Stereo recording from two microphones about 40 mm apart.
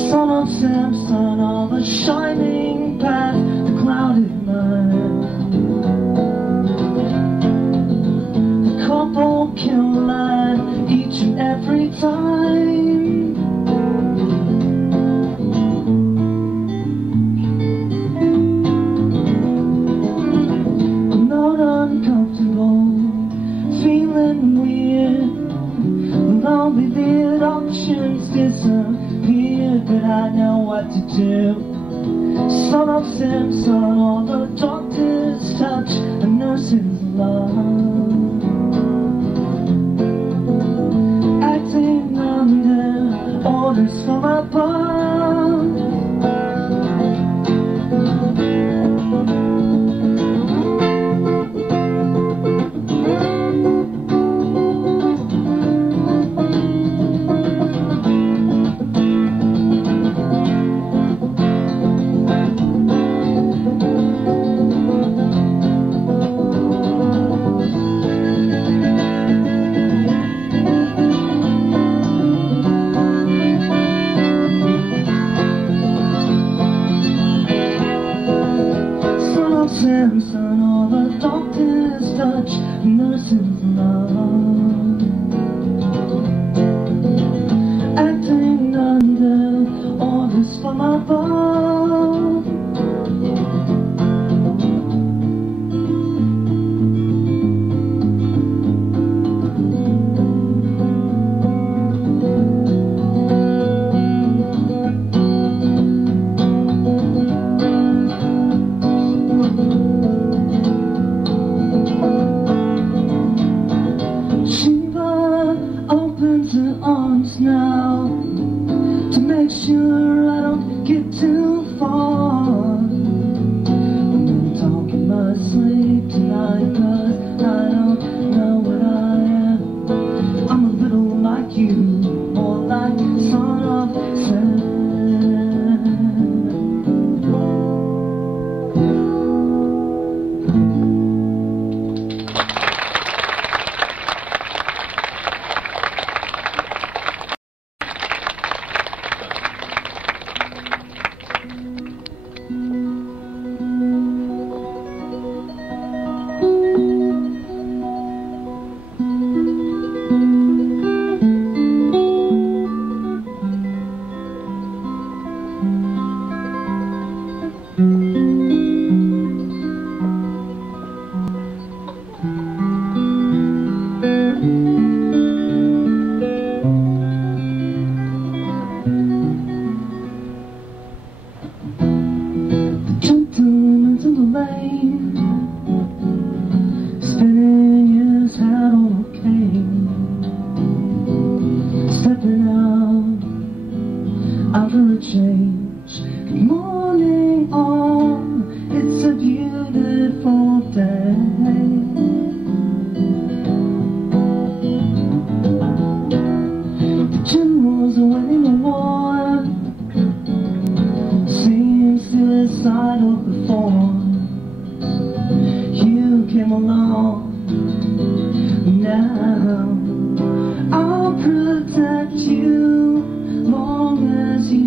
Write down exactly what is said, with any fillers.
Sun on Samson of a shining path to clouded night. The couple kill man each and every time. I'm not uncomfortable, feeling weird. All the weird options disappeared, but I know what to do. Son of Samson, all the doctor's touch, a nurse's love. Acting under orders from above. Samson, all the doctor's touch, nurse's love. Acting under orders from above. Now to make sure I don't get too far. I'm talking my sleep tonight, cause I don't know what I am. I'm a little like you, more like Son of Sam. After a change, good morning all, it's a beautiful day. The generals are winning the war, seems suicidal before you came along. Now I'll protect you long as you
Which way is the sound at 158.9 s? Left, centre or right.
Right.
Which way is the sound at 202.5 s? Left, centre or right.
Right.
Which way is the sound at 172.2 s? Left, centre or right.
Right.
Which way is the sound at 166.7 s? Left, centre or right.
Right.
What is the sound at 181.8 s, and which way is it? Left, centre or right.
Music, right.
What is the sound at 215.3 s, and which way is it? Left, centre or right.
Music, right.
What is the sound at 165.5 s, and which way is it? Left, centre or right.
Guitar, right.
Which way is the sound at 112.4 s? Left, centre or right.
Right.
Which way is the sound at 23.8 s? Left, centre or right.
Right.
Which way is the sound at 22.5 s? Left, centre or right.
Right.